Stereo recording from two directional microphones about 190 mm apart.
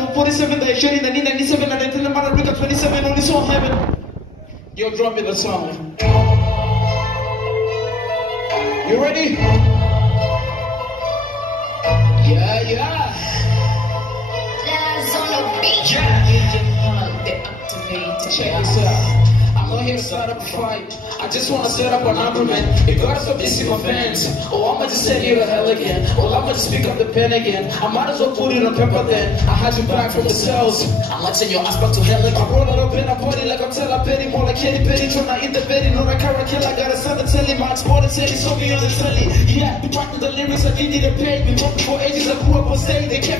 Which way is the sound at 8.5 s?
55° left (ahead or behind).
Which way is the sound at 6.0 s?
50° left (ahead or behind).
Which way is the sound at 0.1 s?
40° left (ahead or behind).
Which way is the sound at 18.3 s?
45° left (ahead or behind).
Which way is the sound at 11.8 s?
45° left (ahead or behind).